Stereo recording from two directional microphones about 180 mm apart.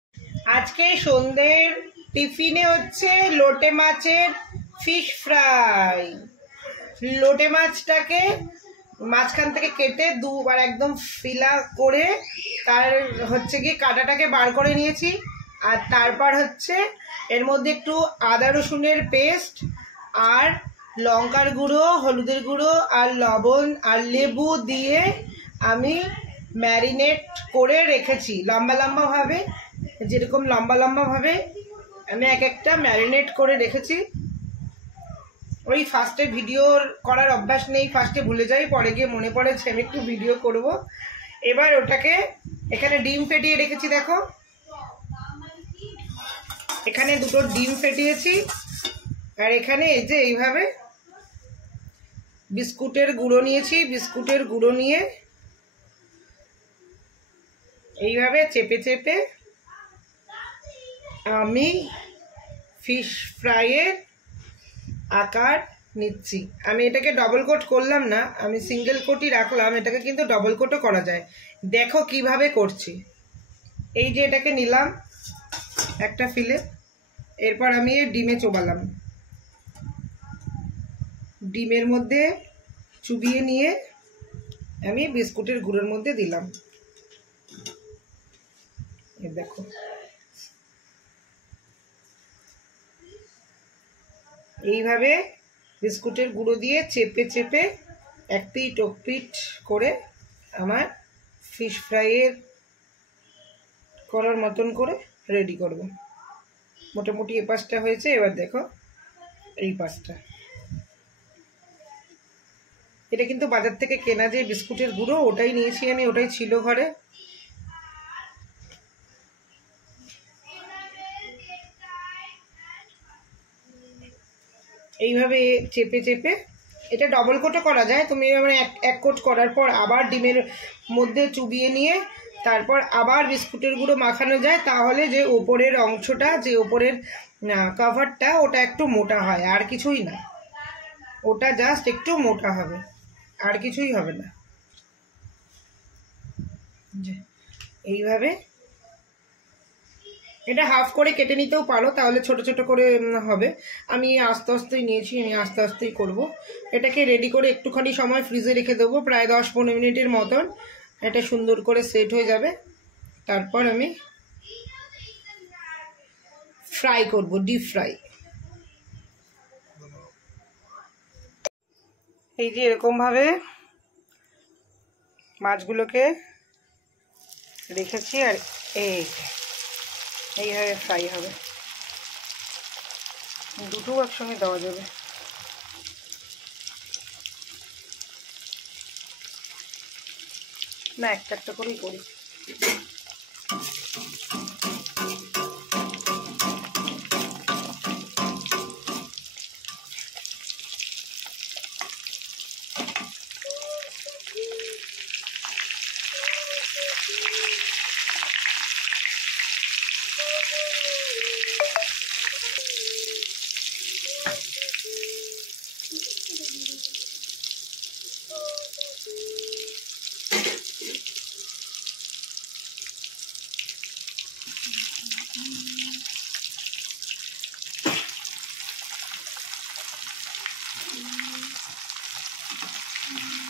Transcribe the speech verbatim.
আজকে সন্ধ্যের টিফিনে হচ্ছে লোটে মাছের ফিশ ফ্রাই। লোটে মাছটাকে মাঝখান থেকে কেটে দুবার একদম ফিলা করে তার হচ্ছে কি কাঁটাটাকে বার করে নিয়েছি। আর তারপর হচ্ছে এর মধ্যে একটু আদা রসুনের পেস্ট আর লঙ্কার গুঁড়ো, হলুদের গুঁড়ো আর লবণ আর লেবু দিয়ে আমি ম্যারিনেট করে রেখেছি লম্বা লম্বাভাবে, যেরকম লম্বা লম্বাভাবে আমি এক একটা ম্যারিনেট করে রেখেছি। ওই ফার্স্টে ভিডিও করার অভ্যাস নেই, ফার্স্টে ভুলে যাই, পরে গিয়ে মনে পড়েছে আমি একটু ভিডিও করব। এবার ওটাকে এখানে ডিম ফেটিয়ে রেখেছি, দেখো এখানে দুটো ডিম ফেটিয়েছি। আর এখানে এই যে এইভাবে বিস্কুটের গুঁড়ো নিয়েছি, বিস্কুটের গুঁড়ো নিয়ে এইভাবে চেপে চেপে আমি ফিশ ফ্রাইয়ের আকার নিচ্ছি। আমি এটাকে ডবল কোট করলাম না, আমি সিঙ্গেল কোটই রাখলাম, এটাকে কিন্তু ডবল কোটও করা যায়। দেখো কিভাবে করছি। এই যে এটাকে নিলাম একটা ফিলে, এরপর আমি ডিমে চোবালাম, ডিমের মধ্যে চুবিয়ে নিয়ে আমি বিস্কুটের গুঁড়োর মধ্যে দিলাম। এই দেখো এইভাবে বিস্কুটের গুঁড়ো দিয়ে চেপে চেপে এক পিঠ ও পিঠ করে আমার ফিশ ফ্রাইয়ের করার মতন করে রেডি করব। মোটামুটি এই পাশটা হয়েছে, এবার দেখো এই পাশটা। এটা কিন্তু বাজার থেকে কেনা যে বিস্কুটের গুঁড়ো ওটাই নিয়েছি আমি, ওটাই ছিল ঘরে। এইভাবে চেপে চেপে এটা ডবল কোটও করা যায়, তুমি মানে এক এক কোট করার পর আবার ডিমের মধ্যে চুবিয়ে নিয়ে তারপর আবার বিস্কুটের গুঁড়ো মাখানো যায়, তাহলে যে ওপরের অংশটা, যে ওপরের কভারটা ওটা একটু মোটা হয়, আর কিছুই না, ওটা জাস্ট একটু মোটা হবে, আর কিছুই হবে না। এইভাবে এটা হাফ করে কেটে নিতেও পারো, তাহলে ছোট ছোট করে হবে। আমি আস্তে আস্তেই নিয়েছি, আমি আস্তে আস্তেই করব। এটাকে রেডি করে একটুখানি সময় ফ্রিজে রেখে দেবো, প্রায় দশ পনেরো মিনিটের মতন। এটা সুন্দর করে সেট হয়ে যাবে, তারপর আমি ফ্রাই করব, ডিপ ফ্রাই। এই যে এরকমভাবে মাছগুলোকে রেখেছি, আর এই এইভাবে ফ্রাই হবে, দুটো একসঙ্গে দেওয়া যাবে। না, একটা একটা করেই করি।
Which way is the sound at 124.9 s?
45° right (ahead or behind).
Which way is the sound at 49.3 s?
60° right (ahead or behind).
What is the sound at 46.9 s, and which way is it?
Speech, 60° right (ahead or behind).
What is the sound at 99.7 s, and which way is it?
Speech, 65° right (ahead or behind).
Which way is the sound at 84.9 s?
55° right (ahead or behind).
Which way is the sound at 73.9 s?
35° right (ahead or behind).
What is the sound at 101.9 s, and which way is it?
Speech, 50° right (ahead or behind).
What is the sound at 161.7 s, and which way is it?
A woman's voice, 50° right (ahead or behind).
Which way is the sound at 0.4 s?
30° right (ahead or behind).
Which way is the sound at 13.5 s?
45° right (ahead or behind).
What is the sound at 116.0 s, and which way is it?
Speech, 55° right (ahead or behind).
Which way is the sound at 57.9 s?
50° right (ahead or behind).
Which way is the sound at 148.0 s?
50° right (ahead or behind).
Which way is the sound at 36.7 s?
35° right (ahead or behind).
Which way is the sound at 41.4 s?
45° right (ahead or behind).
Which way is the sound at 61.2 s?
55° right (ahead or behind).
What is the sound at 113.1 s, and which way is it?
Speech, 45° right (ahead or behind).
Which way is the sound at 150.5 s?
50° right (ahead or behind).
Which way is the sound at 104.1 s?
50° right (ahead or behind).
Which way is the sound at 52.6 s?
50° right (ahead or behind).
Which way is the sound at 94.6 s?
45° right (ahead or behind).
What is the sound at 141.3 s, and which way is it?
A woman's voice, 50° right (ahead or behind).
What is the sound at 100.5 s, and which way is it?
Speech, 50° right (ahead or behind).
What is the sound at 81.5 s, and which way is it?
Speech, 60° right (ahead or behind).